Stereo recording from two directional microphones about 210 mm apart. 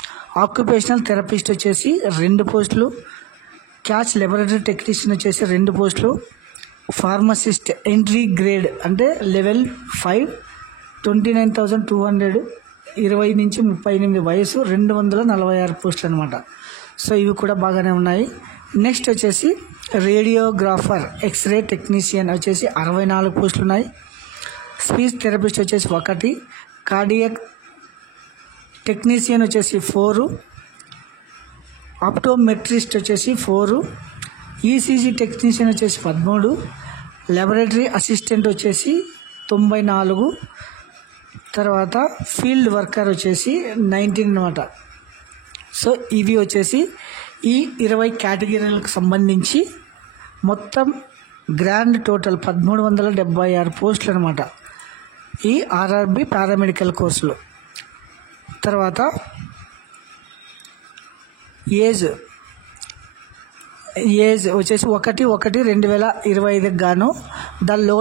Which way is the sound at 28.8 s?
50° right (ahead or behind).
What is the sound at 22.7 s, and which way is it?
Speech, 50° right (ahead or behind).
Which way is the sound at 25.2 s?
50° right (ahead or behind).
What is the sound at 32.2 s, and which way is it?
Speech, 45° right (ahead or behind).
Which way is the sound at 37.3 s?
50° right (ahead or behind).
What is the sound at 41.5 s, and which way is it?
Speech, 55° right (ahead or behind).